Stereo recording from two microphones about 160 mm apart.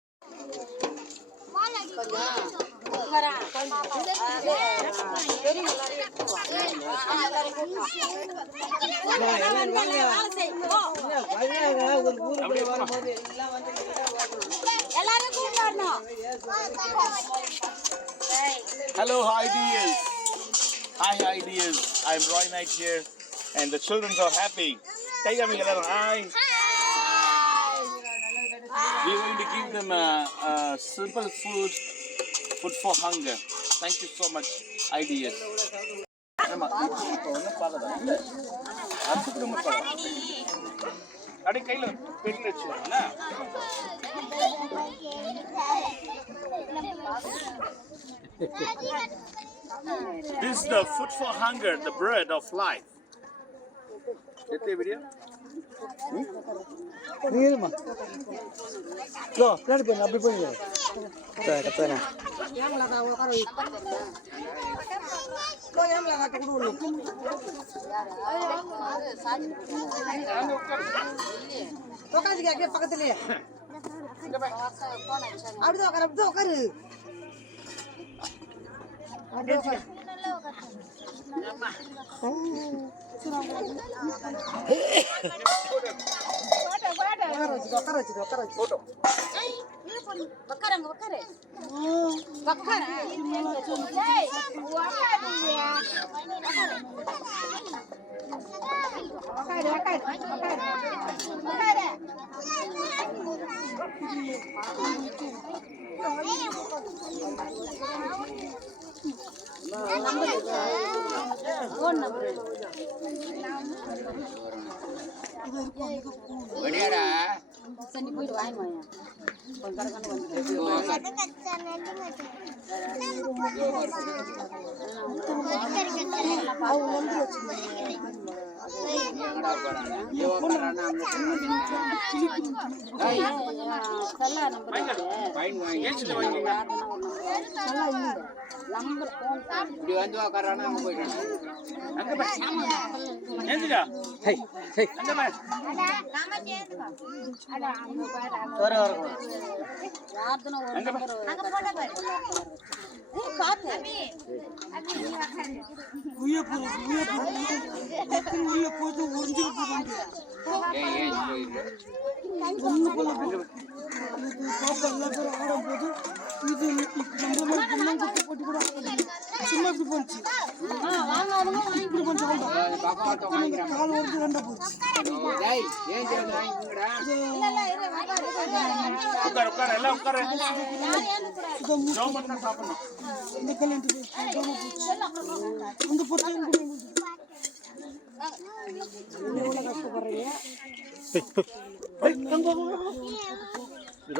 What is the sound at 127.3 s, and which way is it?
Speech, centre (ahead or behind).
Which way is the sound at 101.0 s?
5° right (ahead or behind).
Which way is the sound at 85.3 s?
Centre (ahead or behind).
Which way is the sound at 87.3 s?
25° left (ahead or behind).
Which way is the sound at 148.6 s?
15° left (ahead or behind).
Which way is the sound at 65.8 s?
90° left.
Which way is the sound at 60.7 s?
Centre (ahead or behind).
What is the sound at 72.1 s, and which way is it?
Speech, 90° left.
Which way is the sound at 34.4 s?
50° right (ahead or behind).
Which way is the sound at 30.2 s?
15° left (ahead or behind).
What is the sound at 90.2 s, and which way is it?
Speech, 25° left (ahead or behind).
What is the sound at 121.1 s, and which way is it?
A child's voice, 15° right (ahead or behind).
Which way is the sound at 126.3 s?
35° left (ahead or behind).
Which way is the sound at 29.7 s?
30° left (ahead or behind).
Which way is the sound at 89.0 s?
25° left (ahead or behind).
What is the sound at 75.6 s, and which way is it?
Speech, 90° left.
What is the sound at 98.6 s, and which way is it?
Children playing, 5° left (ahead or behind).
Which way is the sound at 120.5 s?
35° right (ahead or behind).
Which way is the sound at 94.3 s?
Centre (ahead or behind).